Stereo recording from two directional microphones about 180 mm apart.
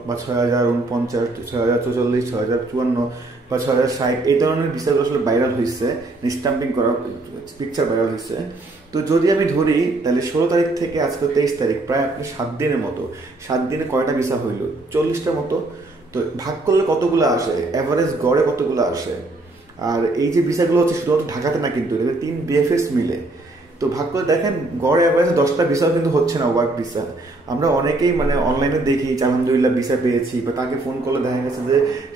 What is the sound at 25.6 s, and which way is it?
Speech, 20° right (ahead or behind).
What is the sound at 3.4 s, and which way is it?
Speech, 15° right (ahead or behind).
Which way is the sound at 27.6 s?
20° right (ahead or behind).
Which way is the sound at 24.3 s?
20° right (ahead or behind).